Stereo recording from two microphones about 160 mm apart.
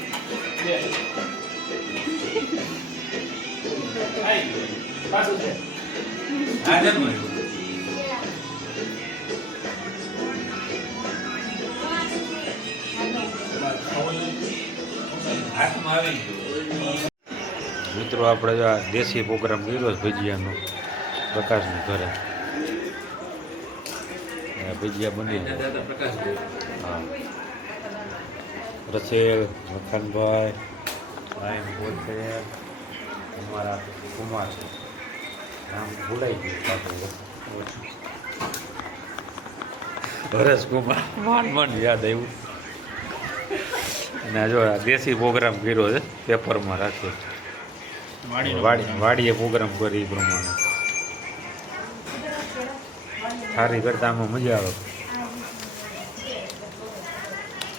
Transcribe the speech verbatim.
પાછું છે હાજર મળ્યું હાથમાં આવી ગયું. મિત્રો આપણે જો આ દેશી પ્રોગ્રામ કર્યો છે ભજીયાનો પ્રકાશની ઘરે ભજીયા બની હા રસેલ મખનભાઈ ભાઈ બોલશે અમારા કુમાર છે નામ ભૂલાઈ ગયું પાછું હરેશ કુમાર મન મન યાદ આવ્યું અને જો આ દેશી પ્રોગ્રામ કર્યો છે પેપરમાં રાખ્યો વાડી વાડીએ પ્રોગ્રામ કરી એ પ્રમાણે સારી કરતા આમાં મજા આવે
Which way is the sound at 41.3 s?
25° right (ahead or behind).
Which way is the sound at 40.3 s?
70° right (ahead or behind).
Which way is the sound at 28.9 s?
45° left (ahead or behind).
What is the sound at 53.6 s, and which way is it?
Speech, 5° left (ahead or behind).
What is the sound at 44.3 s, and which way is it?
Speech, centre (ahead or behind).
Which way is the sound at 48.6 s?
Centre (ahead or behind).